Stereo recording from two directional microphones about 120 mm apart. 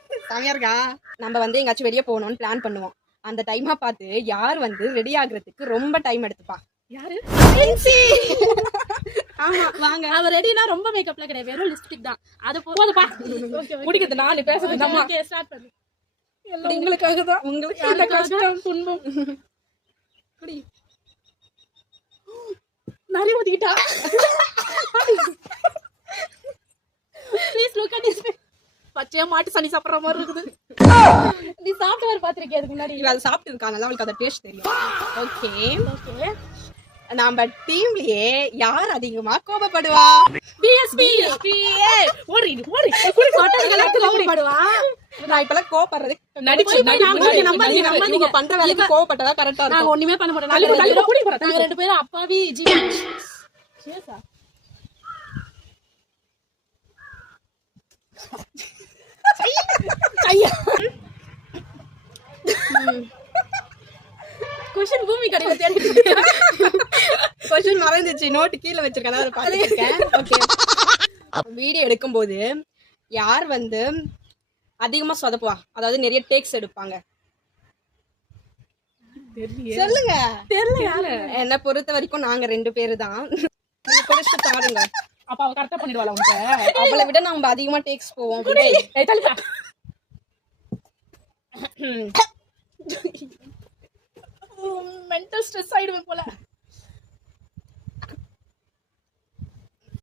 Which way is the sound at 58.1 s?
30° right (ahead or behind).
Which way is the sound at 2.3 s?
30° right (ahead or behind).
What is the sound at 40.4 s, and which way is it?
Speech, 35° right (ahead or behind).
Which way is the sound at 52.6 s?
Centre (ahead or behind).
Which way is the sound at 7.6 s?
35° right (ahead or behind).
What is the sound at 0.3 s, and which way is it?
A woman's voice, 30° right (ahead or behind).